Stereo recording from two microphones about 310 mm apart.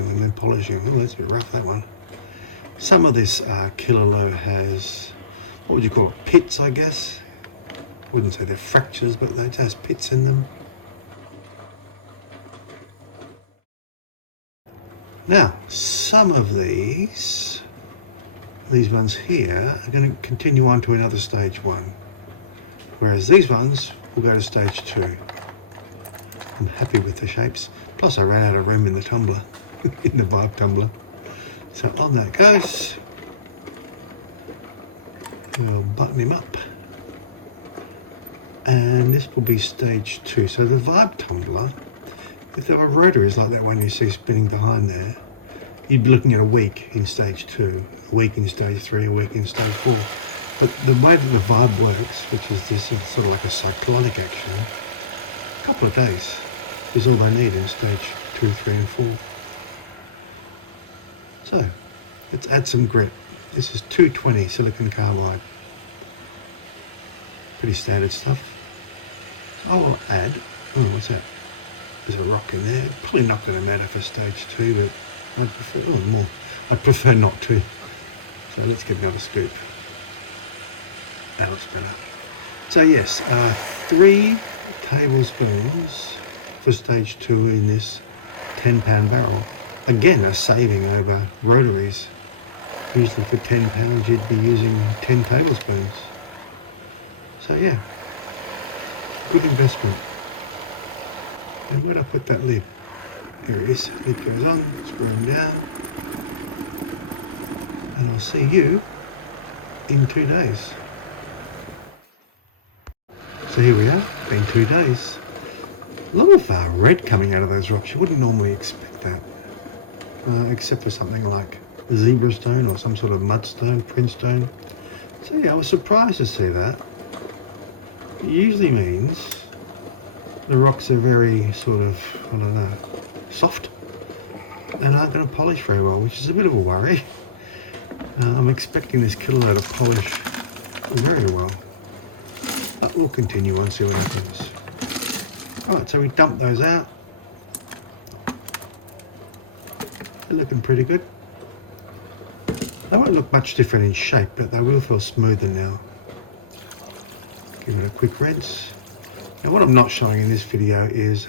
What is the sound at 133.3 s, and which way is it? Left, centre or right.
Speech, left.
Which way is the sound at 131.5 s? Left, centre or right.
Left.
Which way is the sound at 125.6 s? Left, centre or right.
Left.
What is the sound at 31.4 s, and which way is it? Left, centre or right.
Speech, left.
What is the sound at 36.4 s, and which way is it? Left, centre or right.
Speech, left.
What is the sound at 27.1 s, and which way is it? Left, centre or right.
Speech, left.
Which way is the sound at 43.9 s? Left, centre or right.
Left.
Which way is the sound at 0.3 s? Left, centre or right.
Left.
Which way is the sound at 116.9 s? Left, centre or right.
Left.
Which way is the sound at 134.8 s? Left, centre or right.
Left.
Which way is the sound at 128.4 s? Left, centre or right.
Left.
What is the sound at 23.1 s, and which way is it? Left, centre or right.
Speech, left.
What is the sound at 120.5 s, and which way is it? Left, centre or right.
Speech, left.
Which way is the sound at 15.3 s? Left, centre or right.
Left.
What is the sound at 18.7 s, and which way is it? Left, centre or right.
Speech, left.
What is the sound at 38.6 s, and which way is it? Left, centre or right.
Speech, left.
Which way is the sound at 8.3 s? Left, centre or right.
Left.